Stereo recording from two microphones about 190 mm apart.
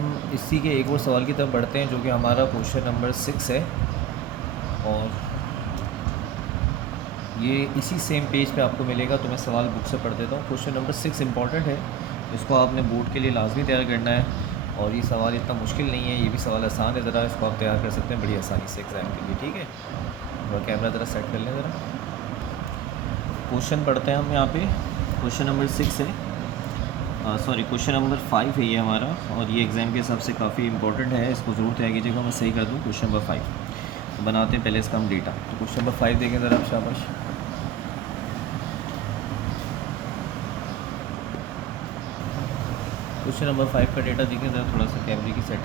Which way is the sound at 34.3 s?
55° left (ahead or behind).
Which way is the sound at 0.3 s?
45° left (ahead or behind).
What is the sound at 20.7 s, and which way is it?
Speech, 50° left (ahead or behind).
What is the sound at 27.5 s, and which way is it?
Speech, 40° left (ahead or behind).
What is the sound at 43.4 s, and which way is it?
Speech, 45° left (ahead or behind).